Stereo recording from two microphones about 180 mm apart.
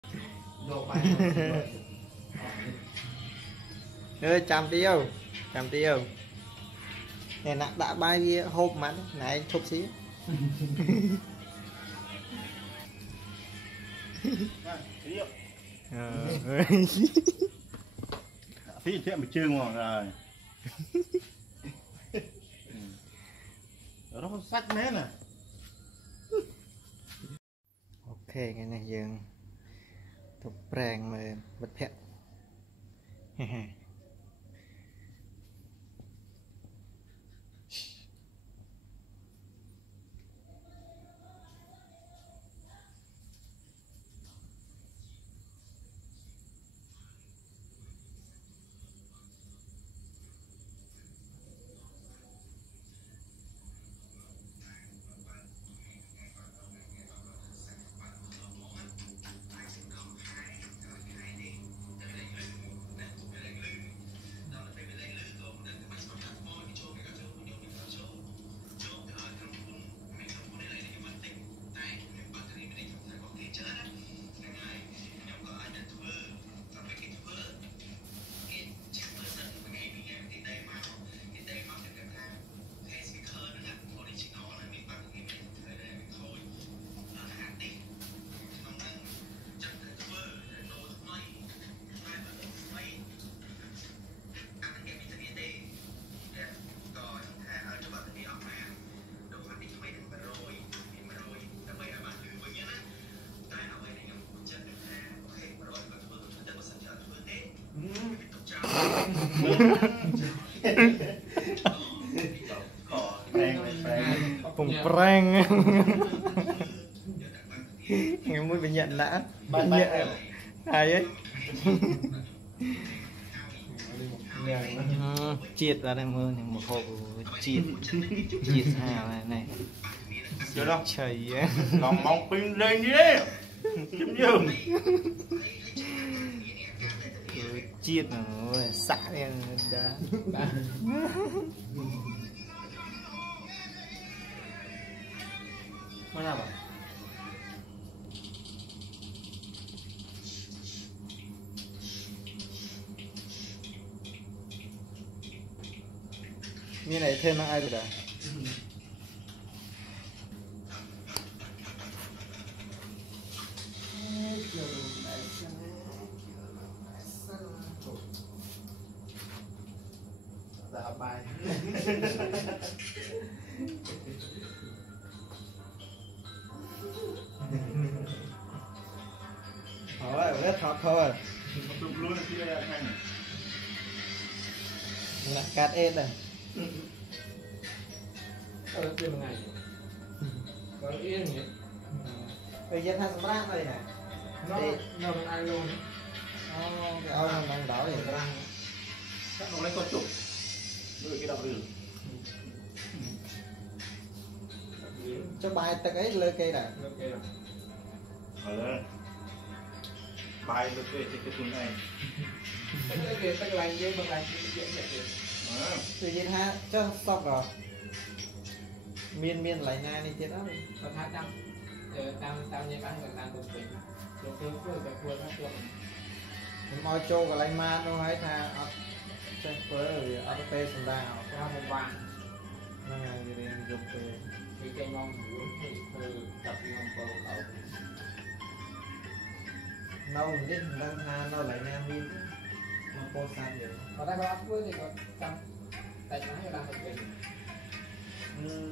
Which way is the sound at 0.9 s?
5° right (ahead or behind).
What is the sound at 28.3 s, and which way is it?
Speech, 10° right (ahead or behind).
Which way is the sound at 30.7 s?
10° right (ahead or behind).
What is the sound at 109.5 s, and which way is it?
Speech, 5° right (ahead or behind).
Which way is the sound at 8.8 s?
5° left (ahead or behind).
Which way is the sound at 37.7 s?
5° left (ahead or behind).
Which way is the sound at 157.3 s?
10° right (ahead or behind).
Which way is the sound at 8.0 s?
15° right (ahead or behind).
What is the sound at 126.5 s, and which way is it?
Speech, 20° left (ahead or behind).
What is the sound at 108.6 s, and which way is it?
Filing, centre (ahead or behind).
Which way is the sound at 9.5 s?
20° left (ahead or behind).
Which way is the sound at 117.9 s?
5° left (ahead or behind).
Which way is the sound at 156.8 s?
20° right (ahead or behind).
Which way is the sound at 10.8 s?
10° left (ahead or behind).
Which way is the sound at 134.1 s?
Centre (ahead or behind).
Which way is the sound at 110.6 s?
5° right (ahead or behind).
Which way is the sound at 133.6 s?
5° right (ahead or behind).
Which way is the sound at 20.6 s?
Centre (ahead or behind).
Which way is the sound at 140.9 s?
10° left (ahead or behind).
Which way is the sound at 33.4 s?
Centre (ahead or behind).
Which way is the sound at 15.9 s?
5° right (ahead or behind).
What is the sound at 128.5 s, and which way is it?
Speech, centre (ahead or behind).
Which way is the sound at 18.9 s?
Centre (ahead or behind).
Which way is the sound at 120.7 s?
10° left (ahead or behind).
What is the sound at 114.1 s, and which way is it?
Speech, centre (ahead or behind).